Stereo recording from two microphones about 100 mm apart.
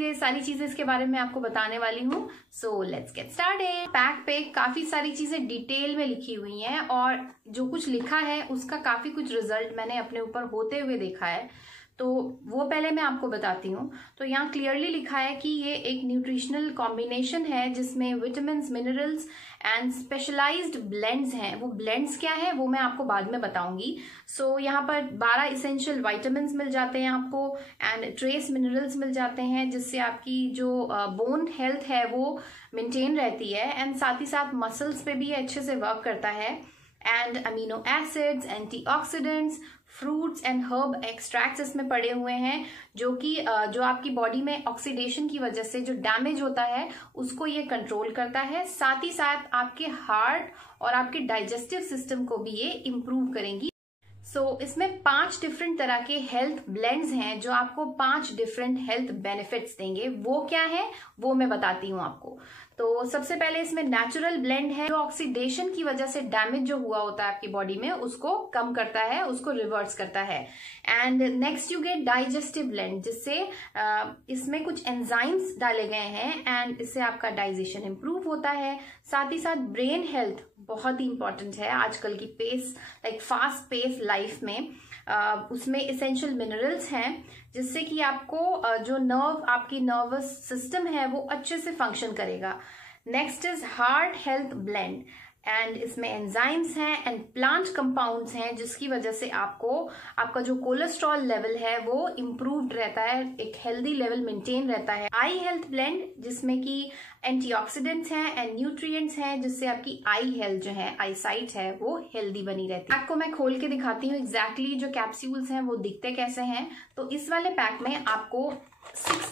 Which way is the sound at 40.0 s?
15° right (ahead or behind).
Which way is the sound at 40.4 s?
5° left (ahead or behind).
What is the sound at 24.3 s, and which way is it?
A woman's voice, centre (ahead or behind).